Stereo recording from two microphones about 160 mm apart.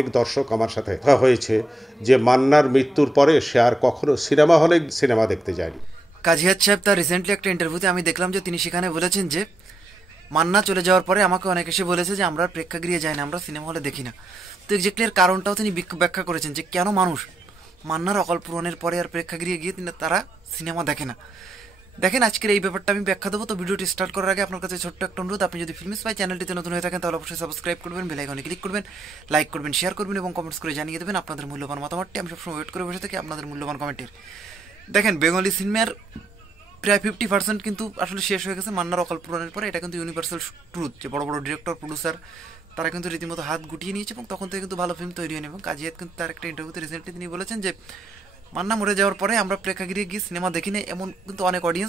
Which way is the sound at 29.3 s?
Centre (ahead or behind).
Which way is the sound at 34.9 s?
Centre (ahead or behind).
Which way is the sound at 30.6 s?
Centre (ahead or behind).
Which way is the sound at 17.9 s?
Centre (ahead or behind).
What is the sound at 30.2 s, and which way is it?
Speech, 20° right (ahead or behind).